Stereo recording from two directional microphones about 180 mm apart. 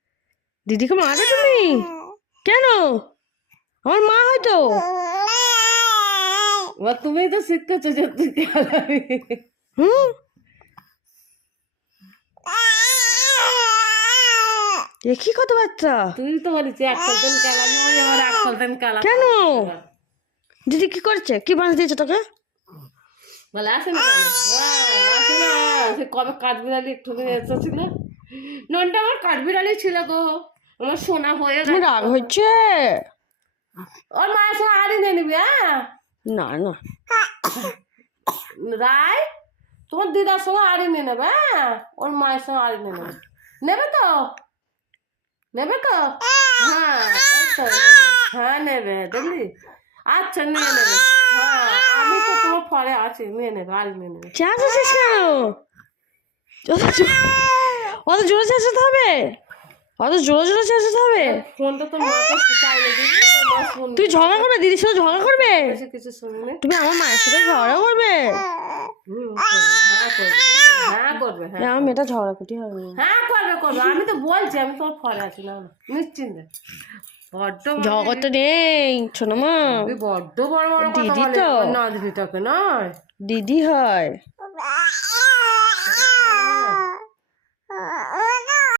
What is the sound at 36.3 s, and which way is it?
Speech, 50° left (ahead or behind).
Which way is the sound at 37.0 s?
20° left (ahead or behind).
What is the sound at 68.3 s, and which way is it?
Baby cry, 20° left (ahead or behind).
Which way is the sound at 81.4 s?
40° left (ahead or behind).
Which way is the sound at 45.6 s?
50° right (ahead or behind).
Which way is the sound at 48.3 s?
50° right (ahead or behind).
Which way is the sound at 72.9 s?
35° right (ahead or behind).